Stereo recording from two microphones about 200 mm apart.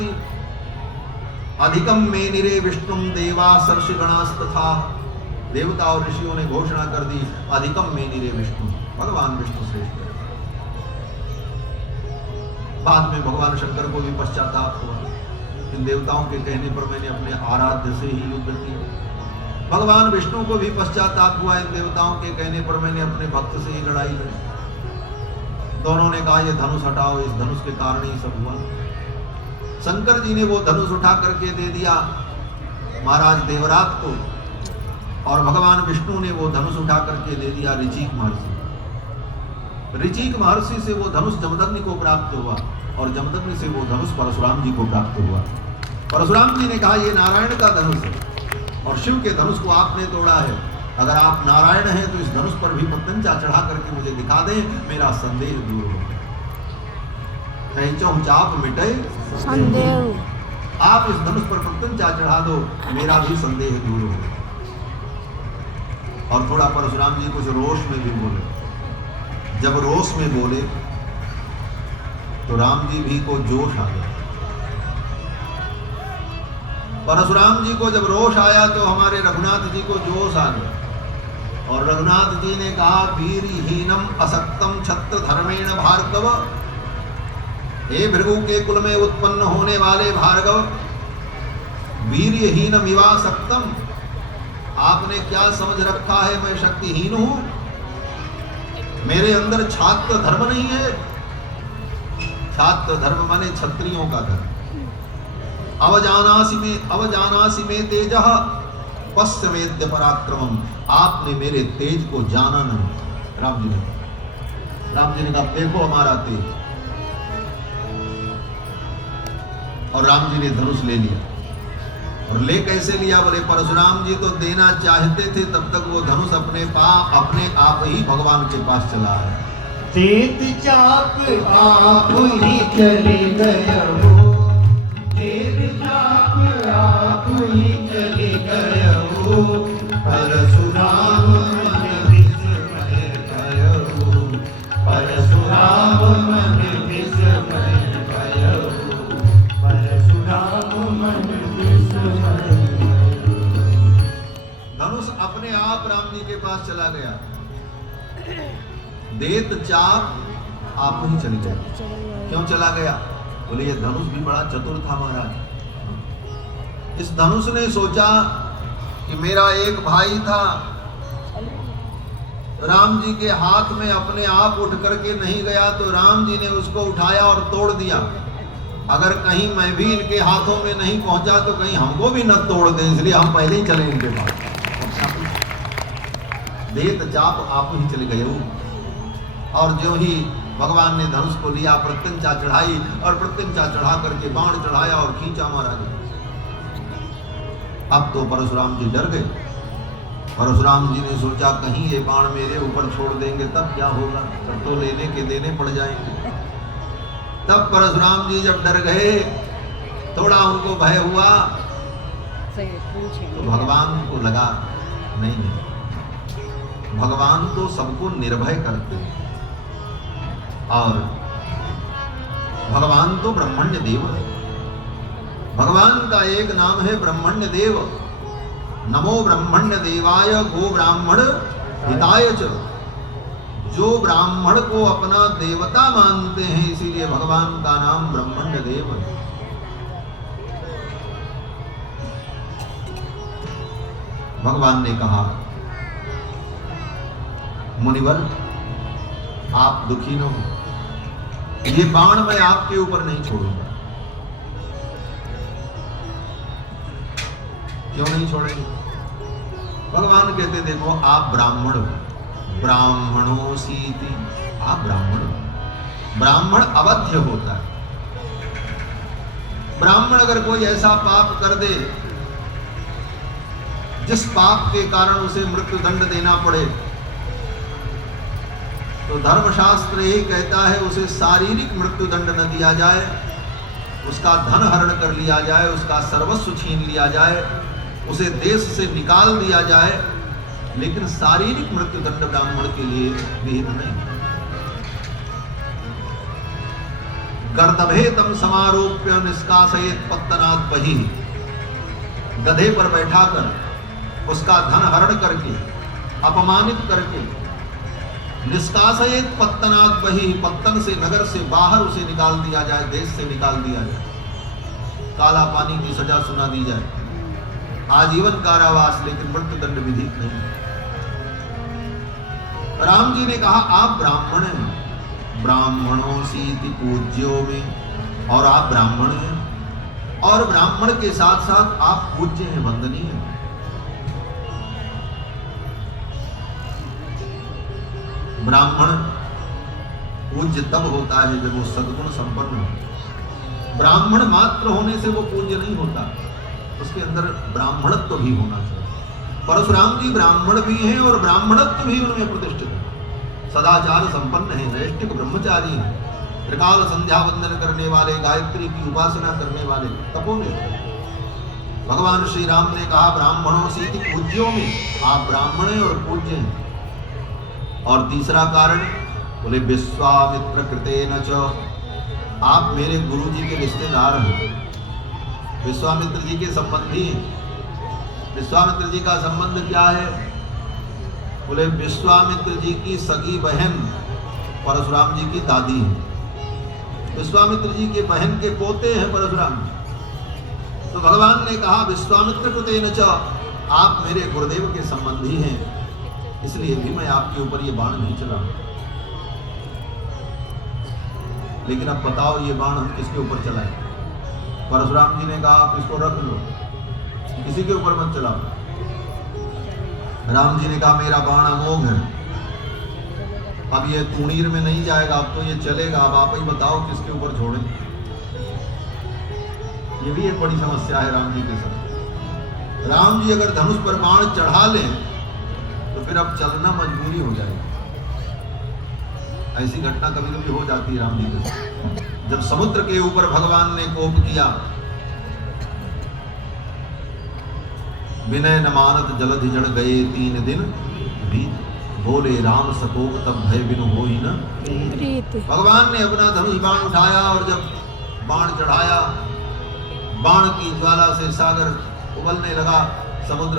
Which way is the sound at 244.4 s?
35° right (ahead or behind).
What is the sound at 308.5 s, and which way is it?
A man's voice, 40° right (ahead or behind).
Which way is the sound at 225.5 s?
40° right (ahead or behind).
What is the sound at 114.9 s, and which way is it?
A man's voice, 40° right (ahead or behind).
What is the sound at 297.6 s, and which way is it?
A man's voice, 40° right (ahead or behind).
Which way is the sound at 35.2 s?
40° right (ahead or behind).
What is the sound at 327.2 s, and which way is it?
A man's voice, 40° right (ahead or behind).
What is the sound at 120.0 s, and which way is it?
A man's voice, 40° right (ahead or behind).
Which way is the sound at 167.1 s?
40° right (ahead or behind).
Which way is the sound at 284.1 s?
40° right (ahead or behind).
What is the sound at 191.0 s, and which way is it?
A man's voice, 40° right (ahead or behind).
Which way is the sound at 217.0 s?
40° right (ahead or behind).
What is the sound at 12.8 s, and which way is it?
A man's voice, 40° right (ahead or behind).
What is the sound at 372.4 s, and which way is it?
A man's voice, 40° right (ahead or behind).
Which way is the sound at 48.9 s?
40° right (ahead or behind).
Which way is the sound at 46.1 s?
45° right (ahead or behind).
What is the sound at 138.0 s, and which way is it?
Music, 40° right (ahead or behind).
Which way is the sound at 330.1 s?
40° right (ahead or behind).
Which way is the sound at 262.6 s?
40° right (ahead or behind).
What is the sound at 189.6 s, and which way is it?
A man's voice, 40° right (ahead or behind).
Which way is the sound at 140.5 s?
40° right (ahead or behind).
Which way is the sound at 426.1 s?
40° right (ahead or behind).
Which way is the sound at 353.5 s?
40° right (ahead or behind).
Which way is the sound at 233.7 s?
40° right (ahead or behind).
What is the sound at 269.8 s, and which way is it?
A man's voice, 40° right (ahead or behind).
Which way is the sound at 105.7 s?
40° right (ahead or behind).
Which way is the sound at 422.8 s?
40° right (ahead or behind).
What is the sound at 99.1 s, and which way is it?
A man's voice, 40° right (ahead or behind).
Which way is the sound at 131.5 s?
40° right (ahead or behind).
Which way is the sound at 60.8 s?
40° right (ahead or behind).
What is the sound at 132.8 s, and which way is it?
Music, 40° left (ahead or behind).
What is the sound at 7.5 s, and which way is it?
A man's voice, 40° right (ahead or behind).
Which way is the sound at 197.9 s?
40° right (ahead or behind).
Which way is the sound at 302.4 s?
40° right (ahead or behind).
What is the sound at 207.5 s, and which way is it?
A man's voice, 40° right (ahead or behind).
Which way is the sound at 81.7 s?
40° right (ahead or behind).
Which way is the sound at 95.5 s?
40° right (ahead or behind).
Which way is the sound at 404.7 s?
40° right (ahead or behind).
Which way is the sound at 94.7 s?
40° right (ahead or behind).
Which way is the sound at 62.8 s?
20° right (ahead or behind).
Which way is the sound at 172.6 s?
50° right (ahead or behind).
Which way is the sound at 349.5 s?
40° right (ahead or behind).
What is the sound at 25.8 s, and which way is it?
A man's voice, 40° right (ahead or behind).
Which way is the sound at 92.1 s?
40° right (ahead or behind).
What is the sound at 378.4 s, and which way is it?
A man's voice, 40° right (ahead or behind).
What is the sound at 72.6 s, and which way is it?
A man's voice, 40° right (ahead or behind).